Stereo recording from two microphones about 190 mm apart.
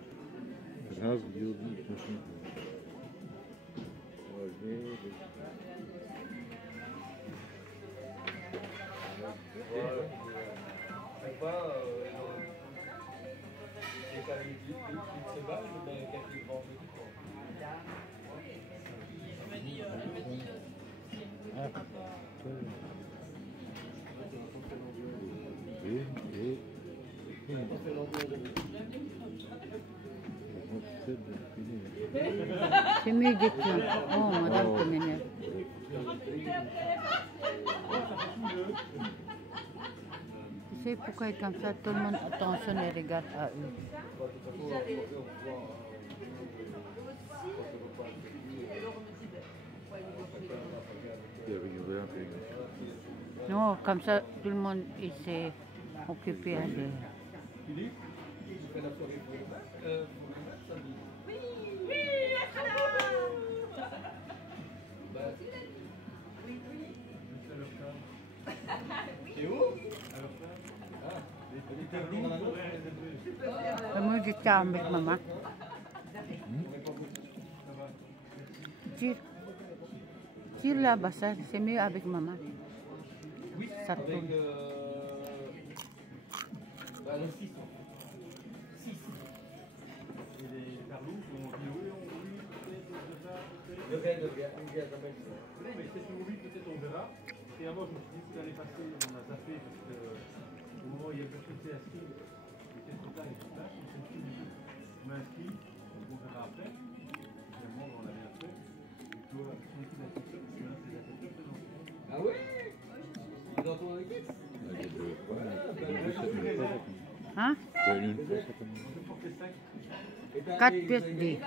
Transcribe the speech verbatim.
Razwiódł też nie c'est quoi euh, et t'as une petite balle dans les cafés de vente et tout. Il m'a dit, il m'a dit si vous ne pas. Et et on fait l'anglais. Kemiği getiriyorum. Olmadan kemiğini. Tu sais pourquoi il est comme ça? Tout le monde attention et regarde à eux. Non, comme ça, tout le monde il s'est occupé à des... Oui, oui, et où? Kamu juga ambil mama. Tire, tire là-bas, ça, c'est mieux avec maman. Ça tourne. De rien, de rien, il y a jamais ça. Non, mais c'est sur lui, peut-être on verra. Et avant, je me suis dit ce qui allait passer, on a zappé parce que au moment où il y a le truc à ski, il était trop tard et tout ça, je me suis dit, je m'inscris, on verra après. Finalement, on l'a bien fait. Et toi, son équipe d'assesseur, c'est un des assesseurs présents. Ah oui? Dans ton équipe? Il y a deux fois, hein? Une fois, ça commence. Quatre pièces dix.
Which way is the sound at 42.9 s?
15° right (ahead or behind).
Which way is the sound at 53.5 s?
10° right (ahead or behind).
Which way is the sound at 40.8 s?
15° right (ahead or behind).